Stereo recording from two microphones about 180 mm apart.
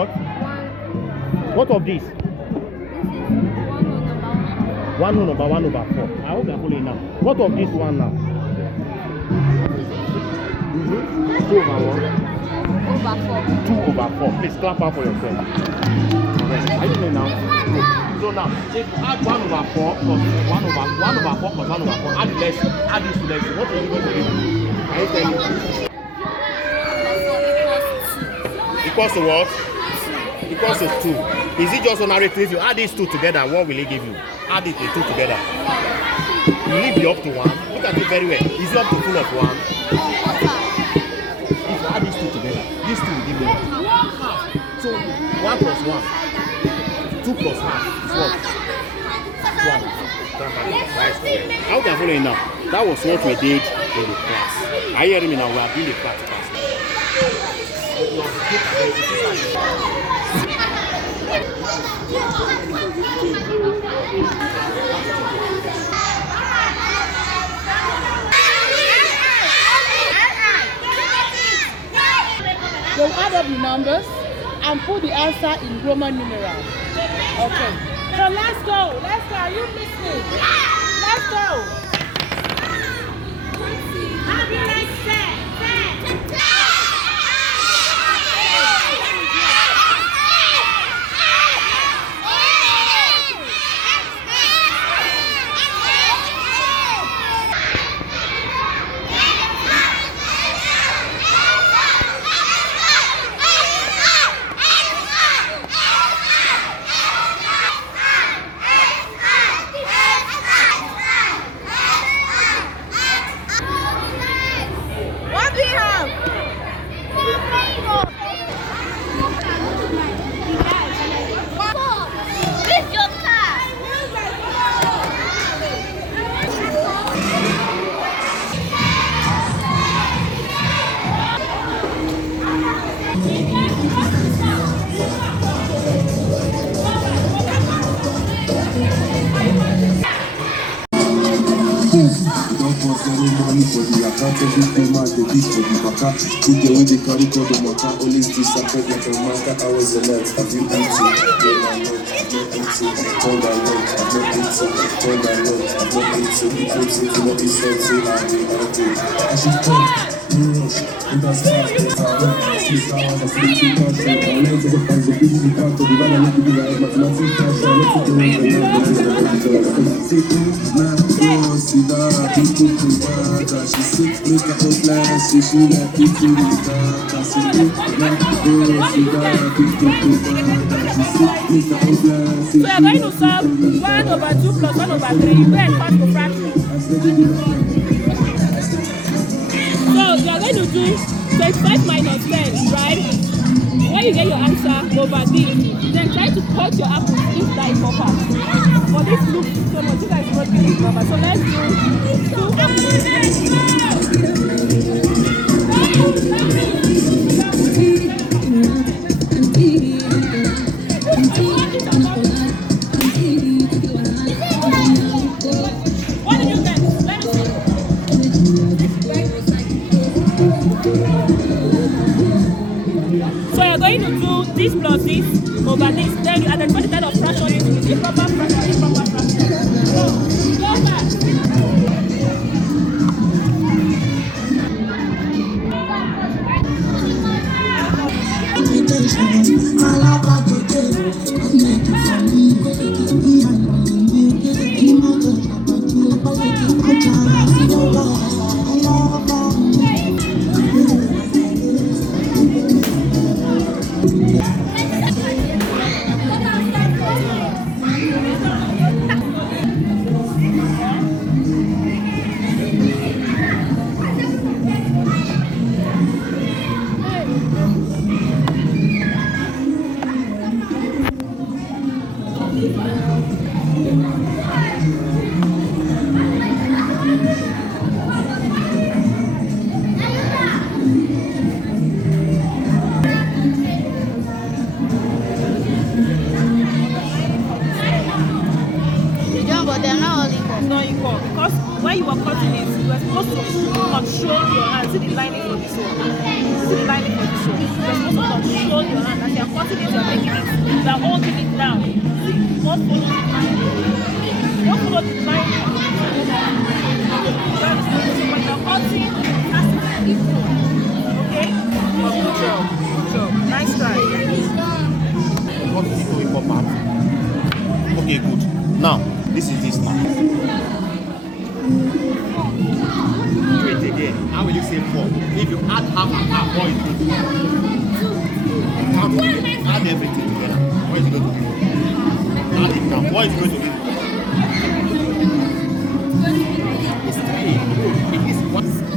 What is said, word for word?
What of this? This is one over one over four. I hope you're following now. What of this one now? Mm-hmm. Two over one. Over four. Two over four. Please clap out for yourself. Alright. Are you doing now? Good. So now, if you add one over four plus one over one over four plus one over four, add the less, add this to less. What are you going to do? Can you tell me? Equals to what? Equals to two. Is it just ordinary two? If you add these two together, what will it give you? Add it, the two together. Will it be up to one? Look at it very well. Is it up to full of one? If you add these two together, these two will give you half. So one plus one. Two plus half is what? One. How can I follow it now? That was what we did in the class. Are you hearing me now? We are doing the class class. They'll add up the numbers and put the answer in Roman numerals. Okay. So let's go. Let's go. Are you listening? Let's go. How do you like that? For the account, every payment, the beat for the baka. Took away the carry called the maka. Always disappeared like a marker. I was alert. Have you empty? No, I know. I'm not empty. Told I know. I'm not empty. Told I know. I'm not empty. You can't say to what is said. Say I do. I do. I should come. No rush. And that's fast. That's how I run. Six hours of sleep. Two parts. My legs are the fans. The beat is the part of the run. I need to be like mathematics. Cash. I need to go in the number. Say two. Nah. Oh, see that. People can buy. She sits, make a whole class, she she like it to the dark. I see it, like oh, she got a big to the dark. She sits, make a whole class. So we are going to solve one over two plus one over three. Then pass to fraction. So we are going to do twenty-five minus ten, right? When you get your answer over this, then try to cut your apples if that is not fast. But this looks so much, you guys working this number. So let's do two What did you get? Let us see. So you're going to do this plus this over this. Then you identify the kind of fraction it is. Improper fraction, improper fraction. So go back. Not equal because when you were cutting it, you were supposed to control your hand. See the lining for this one. See the lining for this one. You were supposed to control your hand. As you are cutting it, you are making it. You are holding it down. See, don't follow the line. Don't follow the line. When you are cutting, it has to be equal. Okay? Good job. Good job. Nice try. What is equal for part? Okay, good. Now, this is this now. Do it again. How will you say four? If you add half and half, what is it? Count it. Add everything together. What is it going to be? Add it down. What is it going to be? It's three. It is what?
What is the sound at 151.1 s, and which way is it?
A child's voice, 35° left (ahead or behind).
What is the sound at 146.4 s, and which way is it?
Speech, 50° left (ahead or behind).